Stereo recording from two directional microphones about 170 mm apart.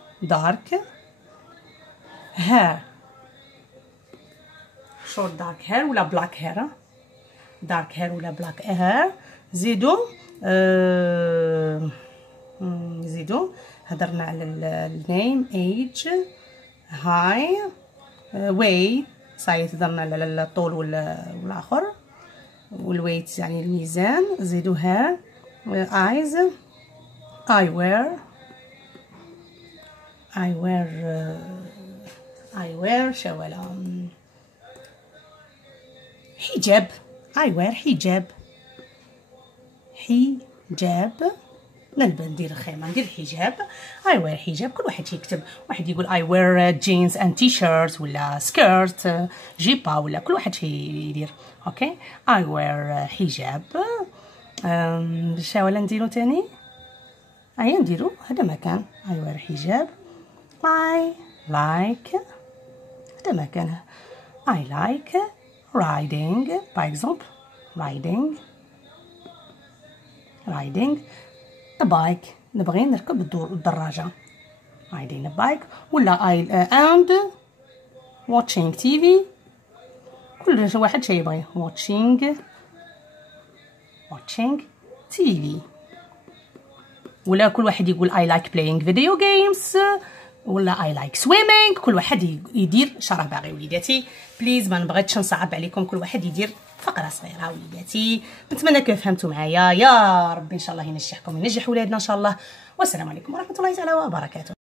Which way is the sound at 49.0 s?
15° left (ahead or behind).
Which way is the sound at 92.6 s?
25° left (ahead or behind).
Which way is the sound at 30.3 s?
10° left (ahead or behind).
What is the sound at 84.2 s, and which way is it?
Speech, centre (ahead or behind).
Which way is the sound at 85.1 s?
15° left (ahead or behind).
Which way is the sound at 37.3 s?
40° left (ahead or behind).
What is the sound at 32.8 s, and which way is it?
Speech, 20° left (ahead or behind).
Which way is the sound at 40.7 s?
40° left (ahead or behind).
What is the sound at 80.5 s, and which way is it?
Speech, 25° left (ahead or behind).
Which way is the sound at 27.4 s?
20° left (ahead or behind).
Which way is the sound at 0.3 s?
40° left (ahead or behind).